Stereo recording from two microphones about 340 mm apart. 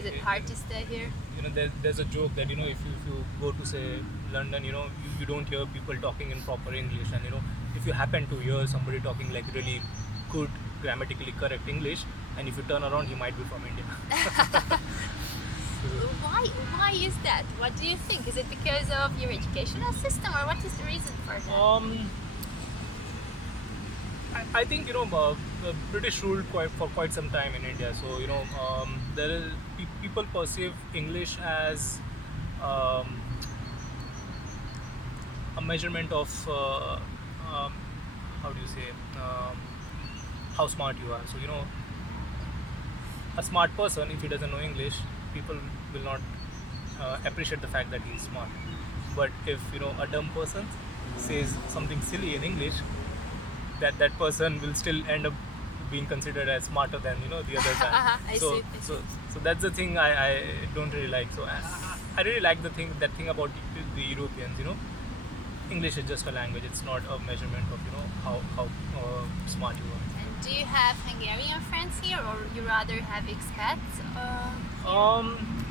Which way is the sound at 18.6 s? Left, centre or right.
Centre.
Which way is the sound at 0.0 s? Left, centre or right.
Centre.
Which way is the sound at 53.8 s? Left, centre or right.
Centre.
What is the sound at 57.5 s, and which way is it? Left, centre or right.
Speech, left.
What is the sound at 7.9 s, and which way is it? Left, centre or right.
Speech, centre.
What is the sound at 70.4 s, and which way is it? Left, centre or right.
Speech, left.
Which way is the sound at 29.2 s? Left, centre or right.
Centre.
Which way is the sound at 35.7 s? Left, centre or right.
Centre.